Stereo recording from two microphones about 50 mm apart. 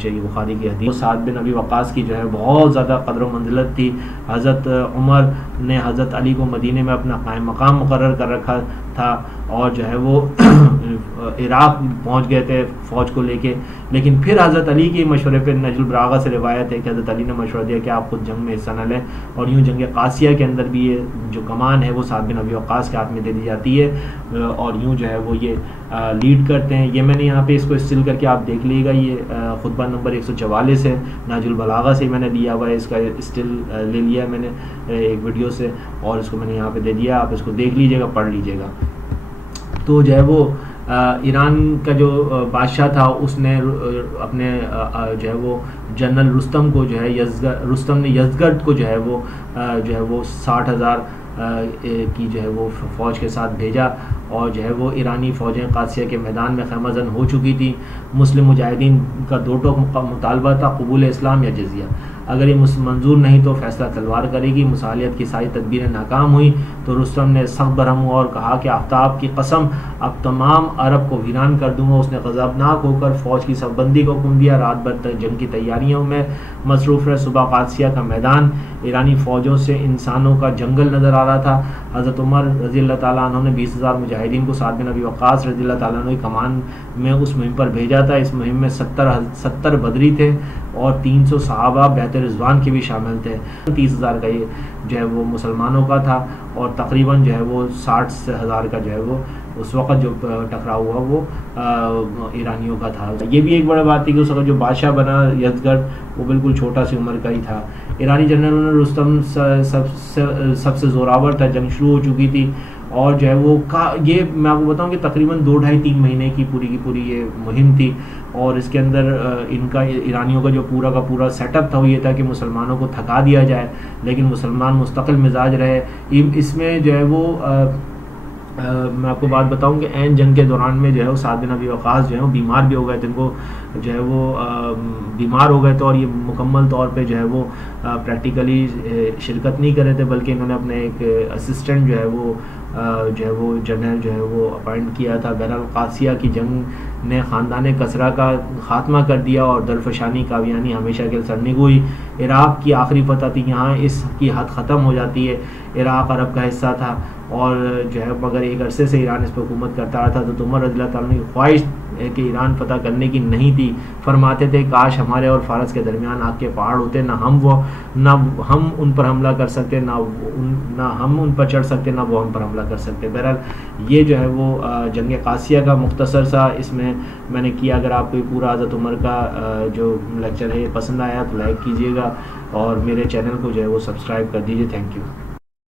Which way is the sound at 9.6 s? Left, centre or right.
Centre.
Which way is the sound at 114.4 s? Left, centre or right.
Centre.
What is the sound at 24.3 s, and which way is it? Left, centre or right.
A man's voice, centre.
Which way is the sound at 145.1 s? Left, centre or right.
Centre.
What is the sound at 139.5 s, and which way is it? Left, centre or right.
A man's voice, centre.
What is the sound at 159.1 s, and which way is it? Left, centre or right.
A man's voice, centre.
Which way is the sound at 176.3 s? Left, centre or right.
Centre.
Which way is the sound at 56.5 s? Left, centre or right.
Centre.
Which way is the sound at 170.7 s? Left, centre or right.
Centre.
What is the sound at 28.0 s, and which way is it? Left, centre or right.
A man's voice, centre.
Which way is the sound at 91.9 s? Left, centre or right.
Right.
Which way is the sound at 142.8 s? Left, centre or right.
Centre.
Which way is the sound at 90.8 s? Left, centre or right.
Centre.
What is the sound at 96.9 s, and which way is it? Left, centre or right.
A man's voice, centre.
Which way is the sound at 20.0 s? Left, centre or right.
Right.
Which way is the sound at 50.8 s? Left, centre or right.
Centre.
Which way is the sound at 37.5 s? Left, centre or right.
Centre.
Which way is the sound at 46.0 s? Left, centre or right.
Centre.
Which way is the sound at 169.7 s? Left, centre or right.
Centre.